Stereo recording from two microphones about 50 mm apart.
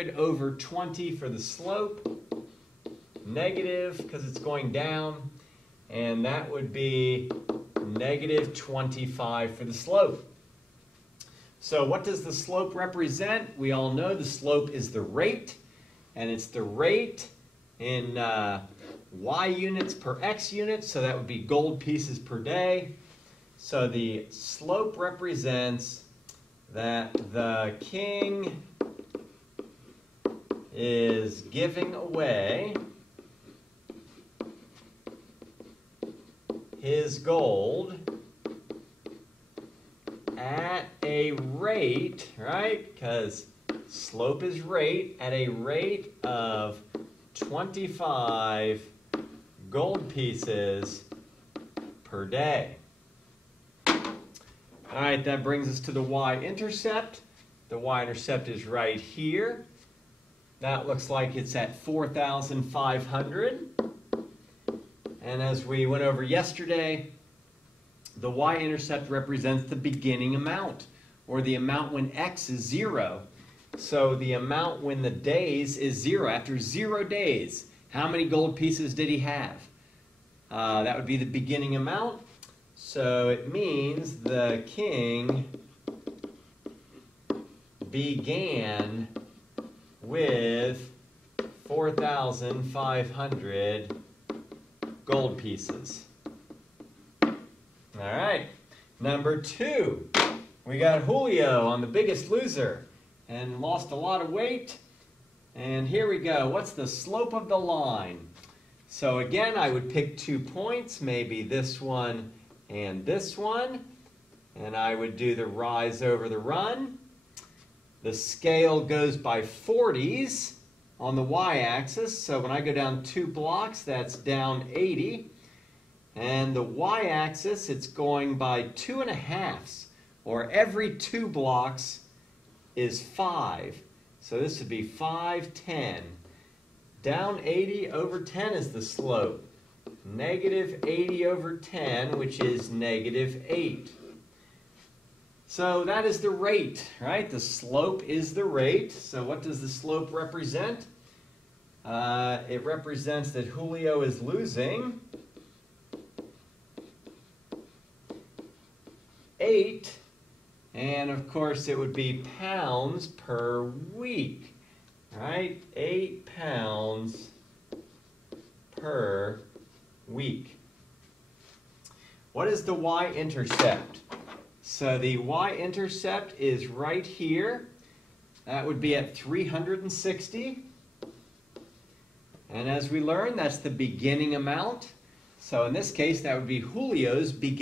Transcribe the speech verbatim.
over twenty for the slope, negative because it's going down, and that would be negative twenty-five for the slope. So what does the slope represent? We all know the slope is the rate, and it's the rate in uh, y units per x units, so that would be gold pieces per day. So the slope represents that the king is giving away his gold at a rate, right? Because slope is rate, at a rate of twenty-five gold pieces per day. All right, that brings us to the y-intercept. The y-intercept is right here. That looks like it's at four thousand five hundred. And as we went over yesterday, the y-intercept represents the beginning amount, or the amount when x is zero. So the amount when the days is zero. After zero days, how many gold pieces did he have? Uh, that would be the beginning amount. So it means the king began with four thousand five hundred gold pieces. All right, number two, we got Julio on The Biggest Loser and lost a lot of weight. And here we go. What's the slope of the line? So again, I would pick two points, maybe this one and this one, and I would do the rise over the run. The scale goes by forties on the y-axis, so when I go down two blocks, that's down eighty. And the y-axis, it's going by two and a halves, or every two blocks is five. So this would be five, ten. Down eighty over ten is the slope. Negative eighty over ten, which is negative eight. So that is the rate, right? The slope is the rate. So what does the slope represent? Uh, it represents that Julio is losing eight, and of course it would be pounds per week, right? Eight pounds per week. What is the y-intercept? So the y-intercept is right here. That would be at three hundred sixty. And as we learned, that's the beginning amount. So in this case, that would be Julio's beginning.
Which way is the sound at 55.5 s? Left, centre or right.
Right.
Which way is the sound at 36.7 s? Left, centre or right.
Centre.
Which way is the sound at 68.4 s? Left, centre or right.
Centre.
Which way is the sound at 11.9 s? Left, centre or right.
Right.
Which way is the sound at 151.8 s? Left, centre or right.
Centre.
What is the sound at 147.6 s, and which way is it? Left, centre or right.
Speech, right.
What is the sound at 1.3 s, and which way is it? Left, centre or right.
Speech, centre.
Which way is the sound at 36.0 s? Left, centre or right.
Centre.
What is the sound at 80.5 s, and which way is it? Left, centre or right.
Speech, centre.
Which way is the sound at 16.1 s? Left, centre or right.
Centre.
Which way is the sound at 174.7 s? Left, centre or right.
Centre.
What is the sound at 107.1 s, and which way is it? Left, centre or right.
Speech, centre.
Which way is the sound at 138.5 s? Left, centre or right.
Centre.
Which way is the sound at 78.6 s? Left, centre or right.
Right.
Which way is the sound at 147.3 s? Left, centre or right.
Right.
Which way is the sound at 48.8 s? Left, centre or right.
Centre.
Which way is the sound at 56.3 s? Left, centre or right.
Centre.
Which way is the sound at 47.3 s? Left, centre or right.
Centre.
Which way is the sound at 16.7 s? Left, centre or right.
Centre.